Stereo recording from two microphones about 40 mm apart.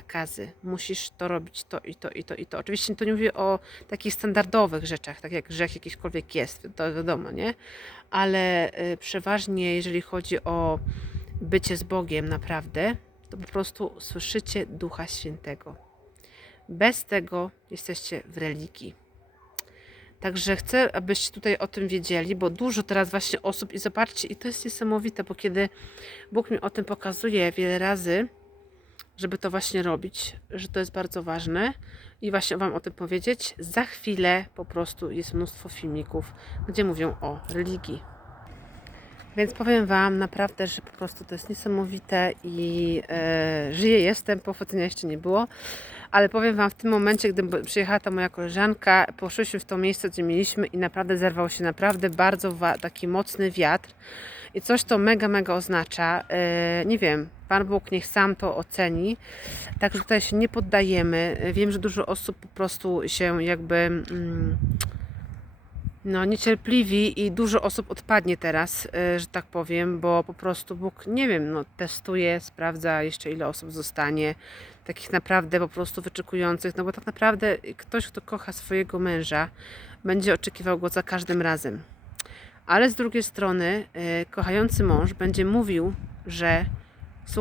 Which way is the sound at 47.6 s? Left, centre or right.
Centre.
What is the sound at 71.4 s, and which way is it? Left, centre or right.
Speech, left.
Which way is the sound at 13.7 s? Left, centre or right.
Left.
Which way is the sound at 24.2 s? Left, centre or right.
Left.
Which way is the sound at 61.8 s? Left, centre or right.
Left.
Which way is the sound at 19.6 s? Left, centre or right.
Centre.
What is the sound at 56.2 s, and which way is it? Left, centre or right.
Speech, left.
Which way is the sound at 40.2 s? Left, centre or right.
Left.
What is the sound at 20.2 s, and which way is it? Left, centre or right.
Speech, centre.